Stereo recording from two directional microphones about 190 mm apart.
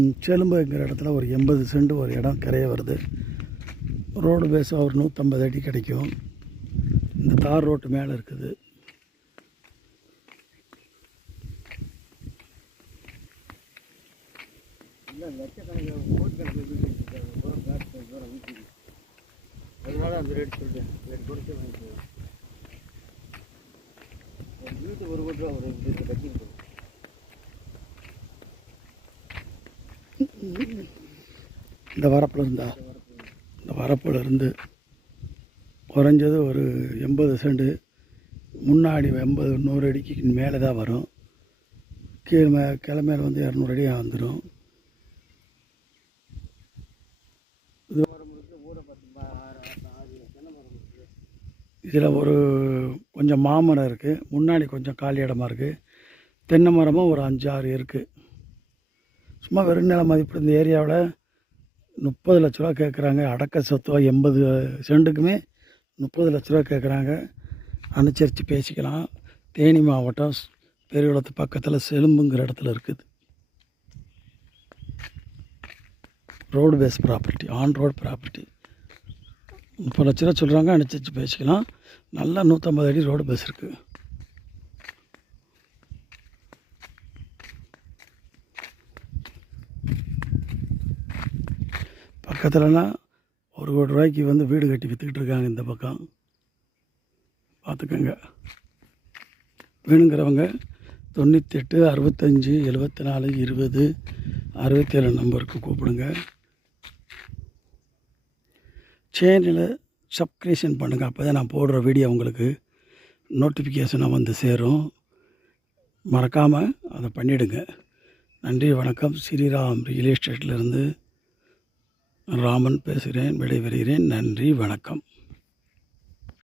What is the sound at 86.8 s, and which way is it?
Walk, 15° left (ahead or behind).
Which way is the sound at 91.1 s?
15° left (ahead or behind).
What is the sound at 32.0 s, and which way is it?
Speech, 15° right (ahead or behind).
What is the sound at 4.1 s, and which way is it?
Speech, 20° right (ahead or behind).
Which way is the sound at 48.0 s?
55° left (ahead or behind).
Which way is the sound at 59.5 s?
15° right (ahead or behind).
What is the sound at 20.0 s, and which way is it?
Speech, 55° right (ahead or behind).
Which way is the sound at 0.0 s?
15° right (ahead or behind).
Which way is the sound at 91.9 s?
10° right (ahead or behind).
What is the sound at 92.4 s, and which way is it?
Speech, 15° right (ahead or behind).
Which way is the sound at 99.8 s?
10° left (ahead or behind).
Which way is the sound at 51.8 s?
10° right (ahead or behind).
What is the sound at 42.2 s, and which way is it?
Speech, 15° right (ahead or behind).